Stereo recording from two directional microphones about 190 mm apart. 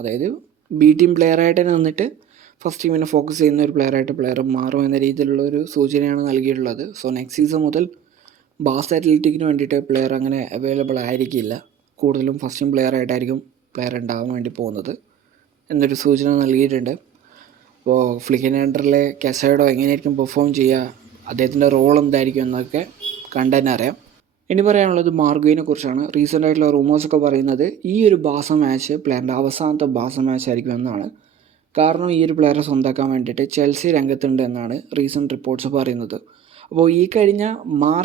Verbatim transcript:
അതായത് B team പ്ലെയറായിട്ട് തന്നെ നിന്നിട്ട് ഫസ്റ്റ് ടീമിനെ ഫോക്കസ് ചെയ്യുന്ന ഒരു പ്ലെയറായിട്ട് പ്ലെയർ മാറും എന്ന രീതിയിലുള്ള ഒരു സൂചനയാണ് നൽകിയിട്ടുള്ളത്. സോ നെക്സ്റ്റ് സീസൺ മുതൽ ബാസ് അത്ലറ്റിക്കിന് വേണ്ടിയിട്ട് പ്ലെയർ അങ്ങനെ അവൈലബിൾ ആയിരിക്കില്ല. കൂടുതലും ഫസ്റ്റ് ടീം പ്ലെയറായിട്ടായിരിക്കും പ്ലെയർ ഉണ്ടാകാൻ വേണ്ടി പോകുന്നത് എന്നൊരു സൂചന നൽകിയിട്ടുണ്ട്. അപ്പോൾ ഫ്ലിക്കിൻ്റെ അണ്ടറിലെ കെസൈഡോ എങ്ങനെയായിരിക്കും പെർഫോം ചെയ്യുക, അദ്ദേഹത്തിൻ്റെ റോൾ എന്തായിരിക്കും എന്നൊക്കെ കണ്ടു തന്നെ അറിയാം. ഇനി പറയാനുള്ളത് മാർഗോയിനെ കുറിച്ചാണ്. റീസെൻ്റ് ആയിട്ടുള്ള റൂമേഴ്സൊക്കെ പറയുന്നത് ഈ ഒരു ബാസ മാച്ച് പ്ലെയറിൻ്റെ അവസാനത്തെ ബാസ മാച്ച് ആയിരിക്കും എന്നാണ്. കാരണം ഈ ഒരു പ്ലെയറെ സ്വന്തമാക്കാൻ വേണ്ടിയിട്ട് ചെൽസി രംഗത്തുണ്ട് എന്നാണ് റീസെൻറ്റ് റിപ്പോർട്ട്സ് പറയുന്നത്. അപ്പോൾ ഈ കഴിഞ്ഞ മാർച്ച്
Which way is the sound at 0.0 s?
40° right (ahead or behind).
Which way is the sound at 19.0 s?
40° right (ahead or behind).